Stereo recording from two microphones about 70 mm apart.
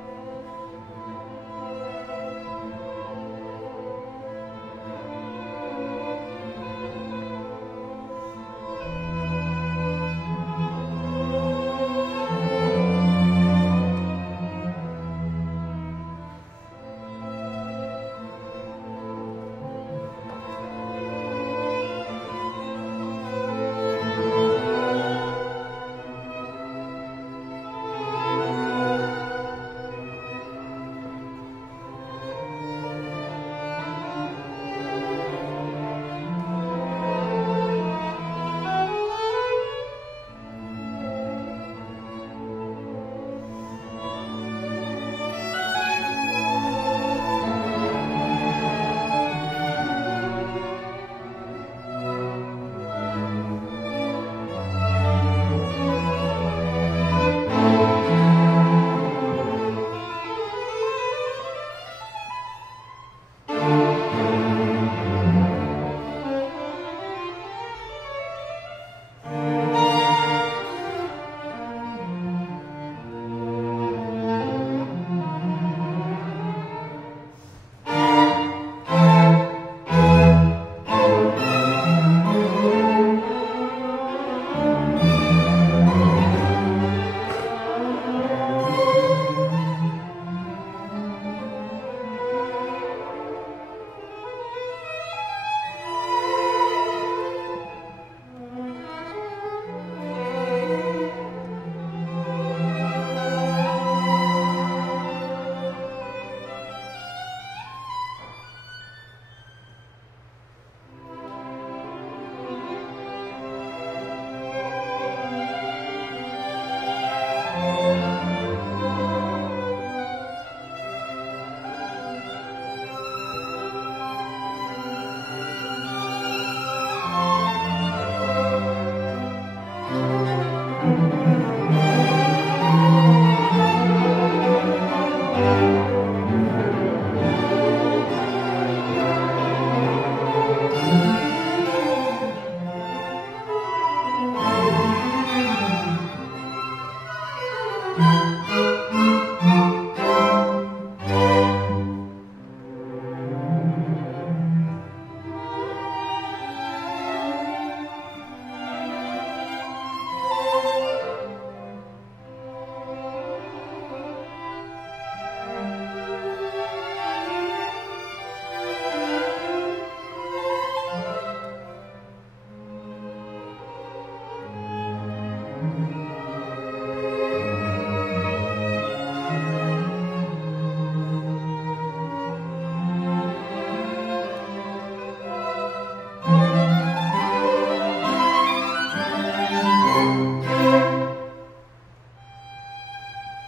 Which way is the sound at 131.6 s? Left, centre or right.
Centre.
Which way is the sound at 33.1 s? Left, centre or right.
Centre.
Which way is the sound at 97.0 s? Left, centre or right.
Centre.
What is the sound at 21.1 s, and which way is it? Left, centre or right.
Music, centre.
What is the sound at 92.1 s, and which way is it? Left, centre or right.
Music, centre.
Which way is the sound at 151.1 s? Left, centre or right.
Centre.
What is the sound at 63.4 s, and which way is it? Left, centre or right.
Music, centre.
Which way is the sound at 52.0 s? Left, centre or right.
Left.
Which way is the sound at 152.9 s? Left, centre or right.
Centre.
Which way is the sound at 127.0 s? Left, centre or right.
Centre.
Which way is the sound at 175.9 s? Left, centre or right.
Centre.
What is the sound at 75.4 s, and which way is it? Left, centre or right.
Music, centre.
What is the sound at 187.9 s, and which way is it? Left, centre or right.
Music, left.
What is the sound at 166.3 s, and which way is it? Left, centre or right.
Music, centre.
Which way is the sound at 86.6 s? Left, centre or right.
Centre.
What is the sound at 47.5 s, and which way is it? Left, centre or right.
Music, centre.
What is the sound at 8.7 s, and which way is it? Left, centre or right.
Music, centre.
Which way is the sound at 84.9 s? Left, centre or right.
Left.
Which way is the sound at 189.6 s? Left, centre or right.
Centre.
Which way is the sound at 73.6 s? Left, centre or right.
Centre.